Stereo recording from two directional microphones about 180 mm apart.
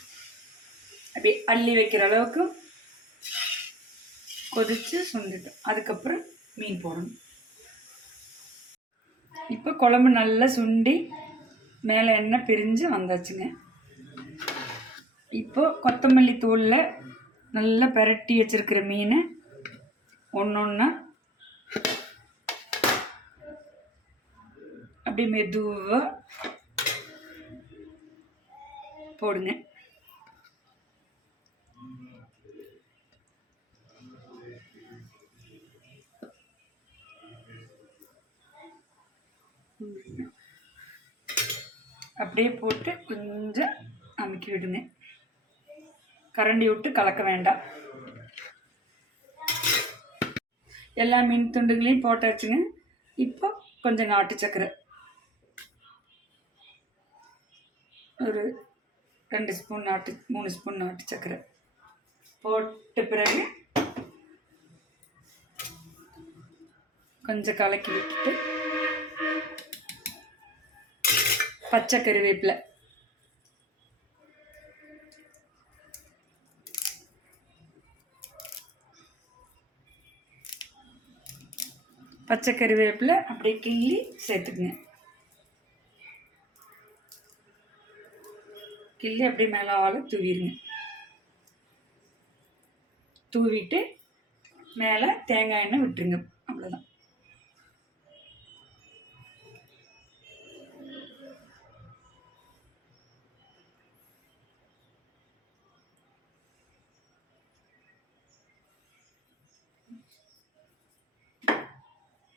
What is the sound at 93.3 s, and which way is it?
Speech, 30° right (ahead or behind).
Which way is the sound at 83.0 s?
25° right (ahead or behind).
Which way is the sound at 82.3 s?
15° right (ahead or behind).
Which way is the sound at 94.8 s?
30° right (ahead or behind).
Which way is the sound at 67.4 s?
25° right (ahead or behind).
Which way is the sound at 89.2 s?
30° right (ahead or behind).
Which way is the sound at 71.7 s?
20° right (ahead or behind).